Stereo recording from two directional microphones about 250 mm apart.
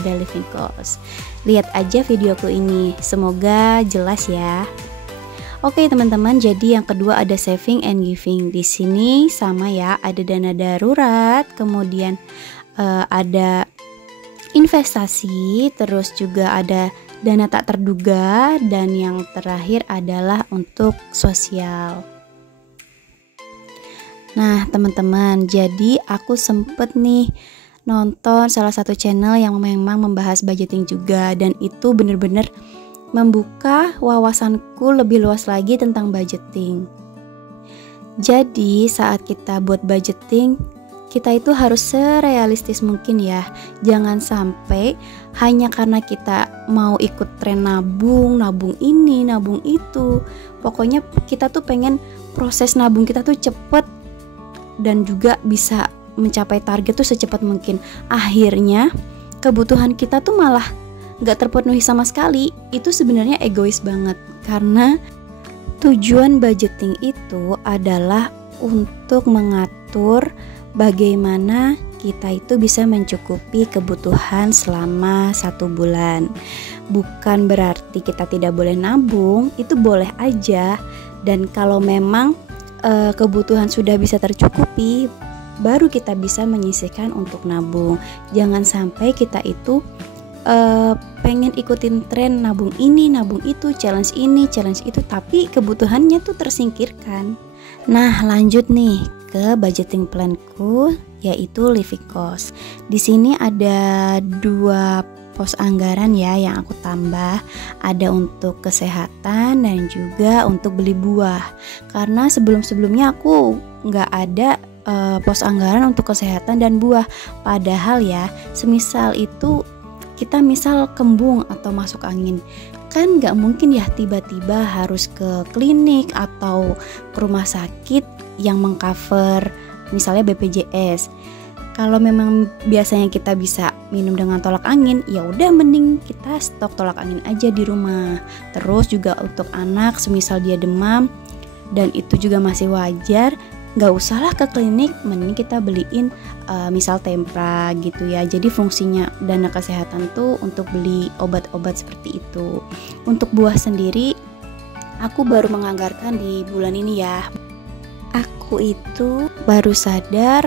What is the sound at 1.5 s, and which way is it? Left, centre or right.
Speech, right.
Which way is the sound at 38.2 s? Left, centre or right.
Right.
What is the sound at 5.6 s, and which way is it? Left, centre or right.
Speech, right.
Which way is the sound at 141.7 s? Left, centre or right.
Right.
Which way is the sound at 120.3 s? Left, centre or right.
Right.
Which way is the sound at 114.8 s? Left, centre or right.
Right.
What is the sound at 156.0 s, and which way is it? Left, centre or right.
Speech, right.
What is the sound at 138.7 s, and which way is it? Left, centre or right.
Speech, right.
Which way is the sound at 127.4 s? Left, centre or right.
Right.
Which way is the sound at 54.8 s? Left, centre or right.
Right.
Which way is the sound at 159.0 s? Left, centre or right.
Right.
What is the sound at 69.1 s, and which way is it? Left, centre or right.
Speech, right.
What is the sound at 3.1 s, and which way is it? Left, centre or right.
Speech, right.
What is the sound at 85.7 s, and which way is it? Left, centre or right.
Speech, right.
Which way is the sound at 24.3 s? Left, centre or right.
Right.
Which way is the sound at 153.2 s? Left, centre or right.
Right.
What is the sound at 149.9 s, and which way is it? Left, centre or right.
Speech, right.